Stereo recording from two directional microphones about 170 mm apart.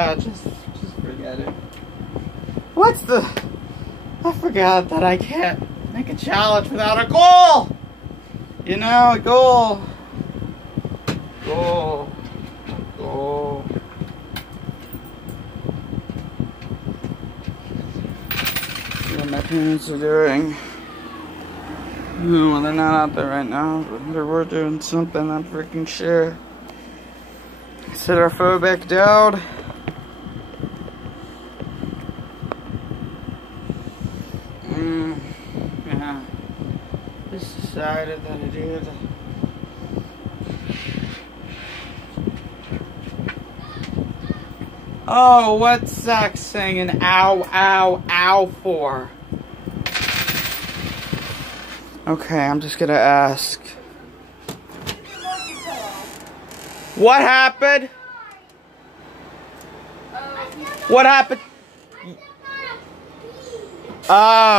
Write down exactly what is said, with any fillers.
Uh, just, just forget it. What's the... I forgot that I can't make a challenge without a goal! You know, a goal. Goal. Goal. See what my parents are doing. Well, they're not out there right now, but they were doing something, I'm freaking sure. Set our phone back down. Mm, yeah. Just decided that I did. Oh, what's Zach saying ow, ow, ow for? Okay, I'm just gonna ask. What happened? What happened? Oh.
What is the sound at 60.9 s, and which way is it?
Speech, 5° left (ahead or behind).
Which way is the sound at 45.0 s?
15° left (ahead or behind).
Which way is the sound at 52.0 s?
10° right (ahead or behind).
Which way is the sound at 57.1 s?
Centre (ahead or behind).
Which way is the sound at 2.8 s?
25° left (ahead or behind).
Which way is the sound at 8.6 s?
15° left (ahead or behind).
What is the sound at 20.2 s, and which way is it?
Speech, 5° right (ahead or behind).